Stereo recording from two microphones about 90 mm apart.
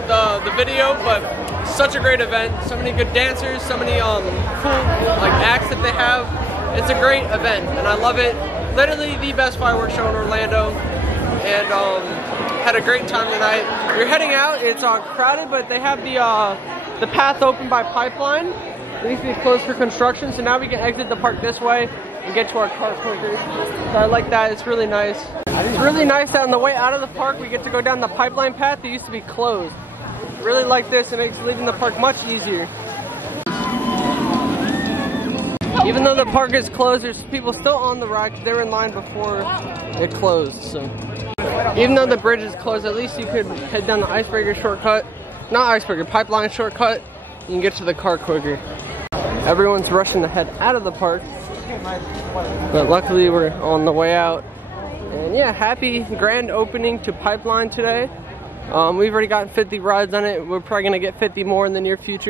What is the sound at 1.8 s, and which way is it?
Speech, 5° right (ahead or behind).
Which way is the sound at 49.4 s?
20° right (ahead or behind).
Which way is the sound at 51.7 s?
20° left (ahead or behind).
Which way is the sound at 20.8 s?
20° right (ahead or behind).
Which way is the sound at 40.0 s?
45° right (ahead or behind).